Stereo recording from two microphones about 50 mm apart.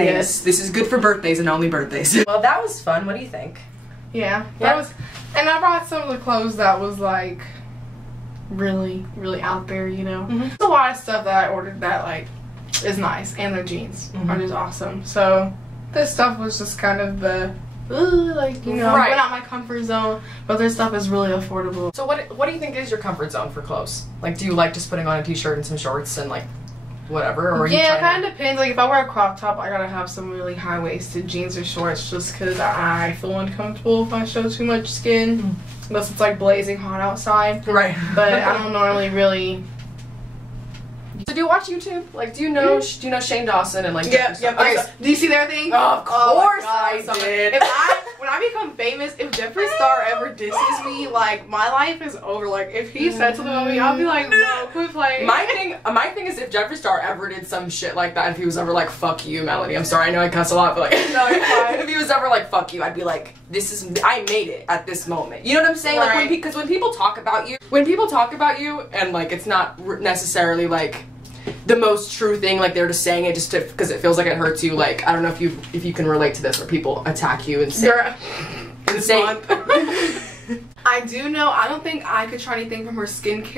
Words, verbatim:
Yes, this is good for birthdays and only birthdays. Well, that was fun. What do you think? Yeah, that yeah. was, and I brought some of the clothes that was like really, really out there, you know. Mm-hmm. There's a lot of stuff that I ordered that like is nice, and the jeans mm-hmm. are just awesome. So this stuff was just kind of the ooh, like you know, right. went out my comfort zone, but this stuff is really affordable. So what what do you think is your comfort zone for clothes? Like, do you like just putting on a t-shirt and some shorts and like whatever? Or are yeah, you it kind of depends. Like if I wear a crop top, I gotta have some really high-waisted jeans or shorts just because I feel uncomfortable if I show too much skin, mm. unless it's like blazing hot outside. Right. But I don't normally really. So do you watch YouTube? Like, do you know mm-hmm. do you know Shane Dawson and like? Yeah, yeah. Okay, so, do you see their thing? Oh, of course oh I did. If I when I become famous, if Jeffree Star ever disses me, like my life is over. Like if he said something about me, I'll be like, no, quit playing. My thing, my thing is if Jeffree Star ever did some shit like that, if he was ever like, fuck you, Melanie. I'm sorry, I know I cuss a lot, but like, no, you're fine. If he was ever like, fuck you, I'd be like, this is I made it at this moment. You know what I'm saying? Right. Like, because when, when people talk about you, when people talk about you, and like it's not necessarily like the most true thing, like they're just saying it just because it feels like it hurts you. Like I don't know if you if you can relate to this, where people attack you and say, and say I do know. I don't think I could try anything from her skincare.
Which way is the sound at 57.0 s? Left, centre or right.
Centre.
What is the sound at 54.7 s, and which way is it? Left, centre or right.
Speech, centre.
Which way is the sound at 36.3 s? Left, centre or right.
Centre.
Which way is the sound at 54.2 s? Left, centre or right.
Centre.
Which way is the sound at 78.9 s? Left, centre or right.
Right.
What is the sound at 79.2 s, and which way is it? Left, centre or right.
Speech, centre.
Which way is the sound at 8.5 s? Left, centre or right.
Right.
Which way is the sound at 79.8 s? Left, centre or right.
Centre.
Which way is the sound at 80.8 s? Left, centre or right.
Right.